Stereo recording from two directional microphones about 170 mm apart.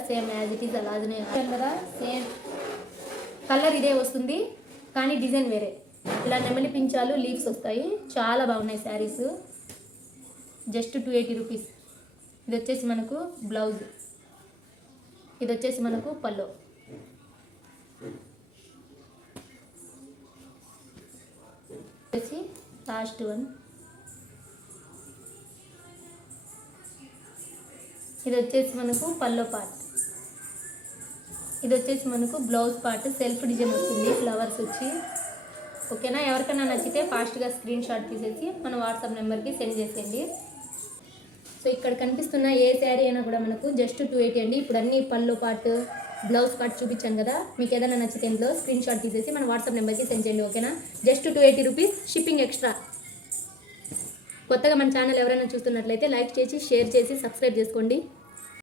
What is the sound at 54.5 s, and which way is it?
A woman's voice, 80° left.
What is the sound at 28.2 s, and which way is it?
A woman's voice, 5° left (ahead or behind).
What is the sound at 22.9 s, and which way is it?
A woman's voice, centre (ahead or behind).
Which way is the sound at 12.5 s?
5° left (ahead or behind).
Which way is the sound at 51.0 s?
60° left (ahead or behind).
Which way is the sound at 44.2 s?
25° left (ahead or behind).